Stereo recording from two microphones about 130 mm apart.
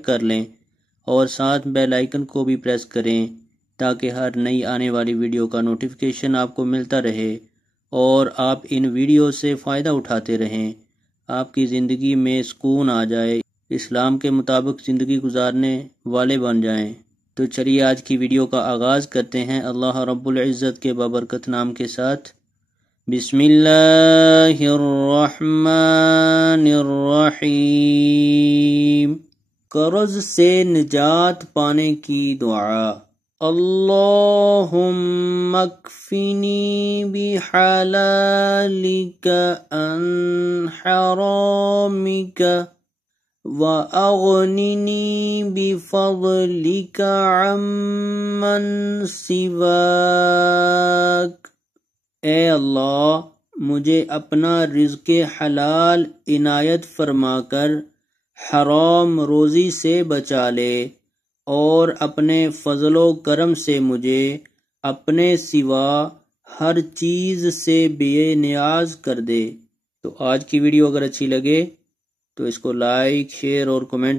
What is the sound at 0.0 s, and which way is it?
Speech, 5° left (ahead or behind).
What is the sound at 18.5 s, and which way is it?
Mantra, 5° left (ahead or behind).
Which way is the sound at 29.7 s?
20° left (ahead or behind).